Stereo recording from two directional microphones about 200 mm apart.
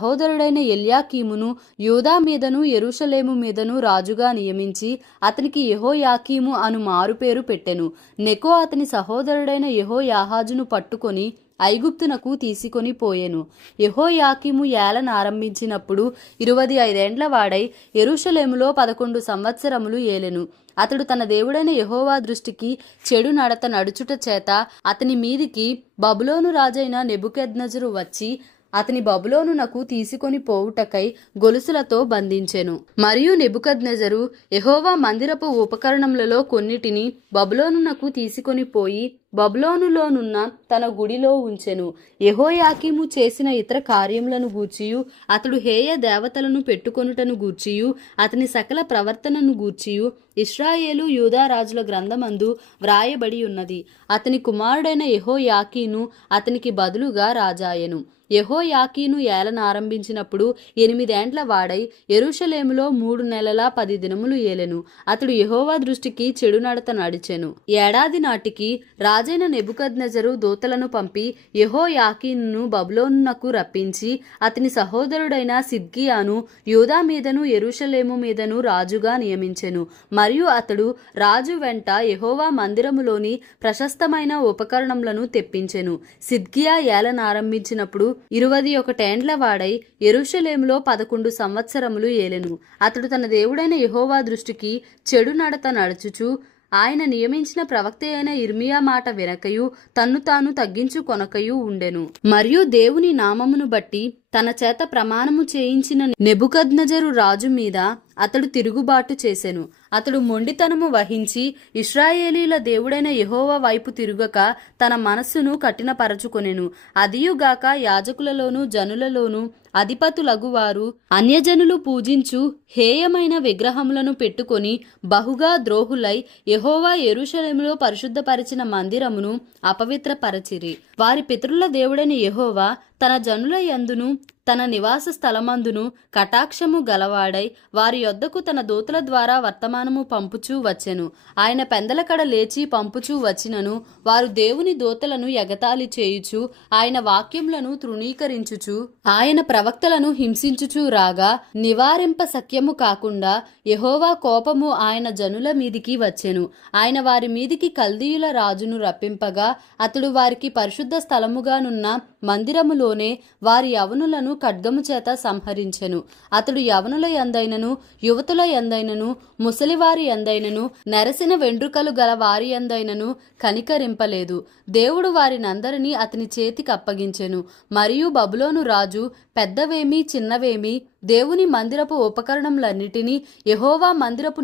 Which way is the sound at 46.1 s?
35° left (ahead or behind).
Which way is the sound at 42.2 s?
10° right (ahead or behind).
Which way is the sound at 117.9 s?
30° left (ahead or behind).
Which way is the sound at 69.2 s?
20° left (ahead or behind).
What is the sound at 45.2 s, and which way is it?
A woman's voice, 40° left (ahead or behind).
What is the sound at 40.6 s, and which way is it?
Speech, 10° left (ahead or behind).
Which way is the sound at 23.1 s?
20° left (ahead or behind).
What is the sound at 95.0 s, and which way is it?
Speech, 20° left (ahead or behind).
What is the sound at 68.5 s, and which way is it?
A woman's voice, 5° right (ahead or behind).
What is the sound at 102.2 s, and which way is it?
Speech, 40° left (ahead or behind).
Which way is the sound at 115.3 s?
20° left (ahead or behind).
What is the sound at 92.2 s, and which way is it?
Speech, 15° left (ahead or behind).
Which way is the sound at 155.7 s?
40° left (ahead or behind).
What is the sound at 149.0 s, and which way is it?
Speech, 30° left (ahead or behind).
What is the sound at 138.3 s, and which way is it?
Speech, 30° left (ahead or behind).